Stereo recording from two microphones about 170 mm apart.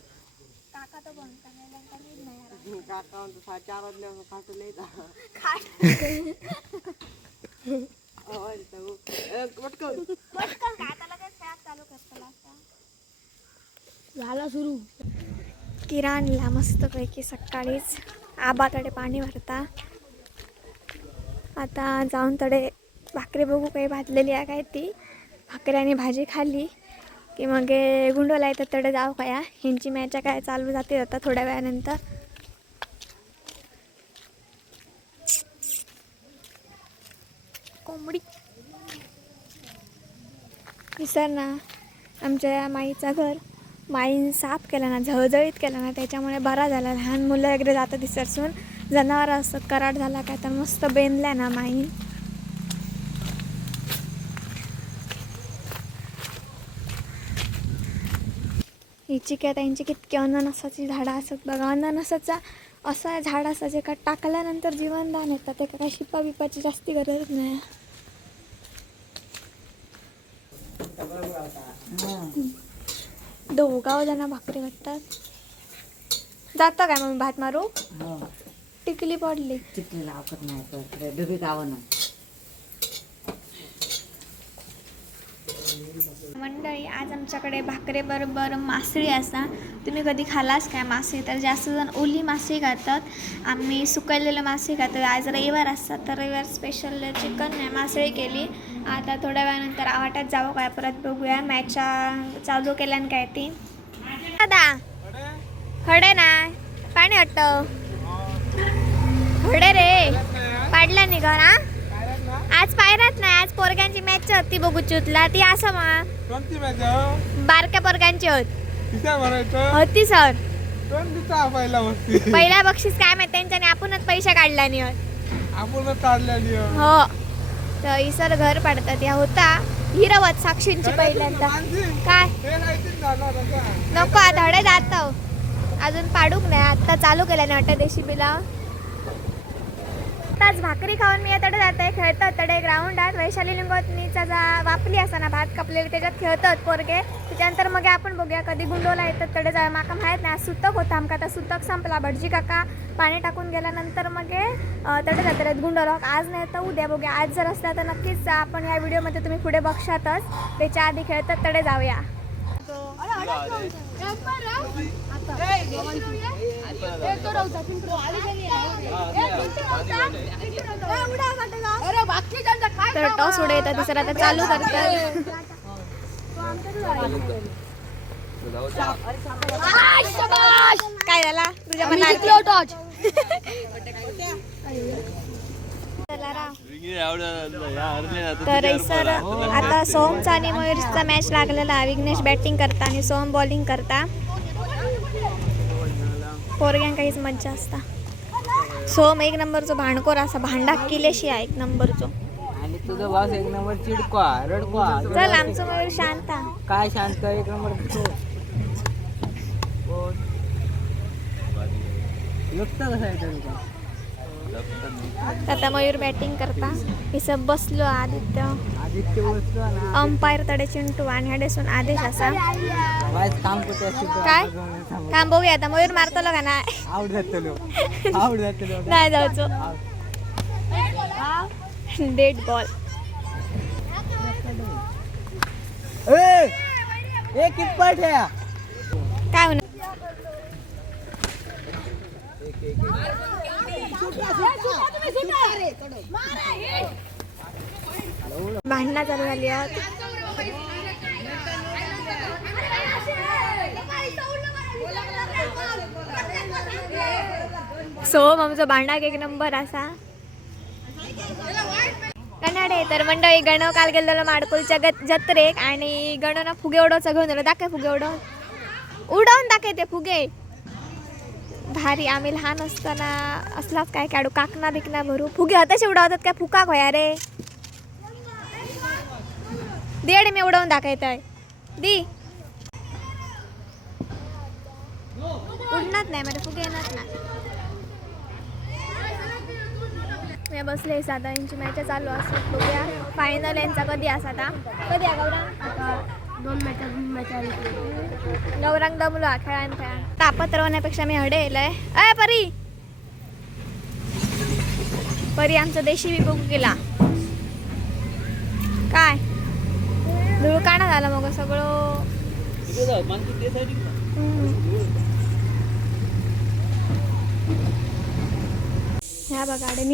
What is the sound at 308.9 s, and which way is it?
A child's voice, centre (ahead or behind).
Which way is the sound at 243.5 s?
45° right (ahead or behind).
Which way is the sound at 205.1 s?
5° left (ahead or behind).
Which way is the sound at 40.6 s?
Centre (ahead or behind).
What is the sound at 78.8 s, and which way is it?
A woman's voice, centre (ahead or behind).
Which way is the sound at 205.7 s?
15° left (ahead or behind).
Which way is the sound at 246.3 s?
90° left.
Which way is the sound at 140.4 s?
10° left (ahead or behind).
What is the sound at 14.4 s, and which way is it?
Speech, 40° right (ahead or behind).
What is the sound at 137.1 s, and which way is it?
Speech, 15° right (ahead or behind).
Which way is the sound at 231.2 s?
10° left (ahead or behind).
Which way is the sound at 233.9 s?
30° left (ahead or behind).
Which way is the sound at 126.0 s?
Centre (ahead or behind).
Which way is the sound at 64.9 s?
25° right (ahead or behind).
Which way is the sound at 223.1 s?
25° right (ahead or behind).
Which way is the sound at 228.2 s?
20° right (ahead or behind).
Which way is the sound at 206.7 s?
15° right (ahead or behind).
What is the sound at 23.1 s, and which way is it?
Speech, 10° left (ahead or behind).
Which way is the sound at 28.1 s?
Centre (ahead or behind).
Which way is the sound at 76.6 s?
Centre (ahead or behind).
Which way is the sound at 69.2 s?
10° right (ahead or behind).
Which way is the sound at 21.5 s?
5° left (ahead or behind).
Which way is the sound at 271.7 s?
5° left (ahead or behind).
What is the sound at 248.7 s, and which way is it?
Speech, centre (ahead or behind).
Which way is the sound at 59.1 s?
Centre (ahead or behind).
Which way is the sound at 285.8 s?
5° left (ahead or behind).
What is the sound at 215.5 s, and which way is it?
A woman's voice, 10° left (ahead or behind).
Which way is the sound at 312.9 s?
35° right (ahead or behind).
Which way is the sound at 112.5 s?
5° left (ahead or behind).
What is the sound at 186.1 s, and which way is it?
Speech, 5° left (ahead or behind).